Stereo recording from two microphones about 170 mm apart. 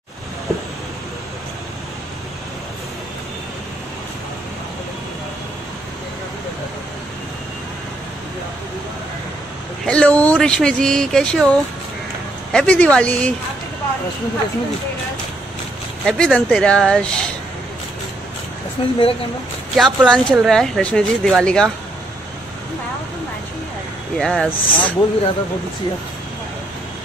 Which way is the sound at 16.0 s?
5° left (ahead or behind).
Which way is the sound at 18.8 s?
30° left (ahead or behind).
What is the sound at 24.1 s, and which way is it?
A woman's voice, 5° left (ahead or behind).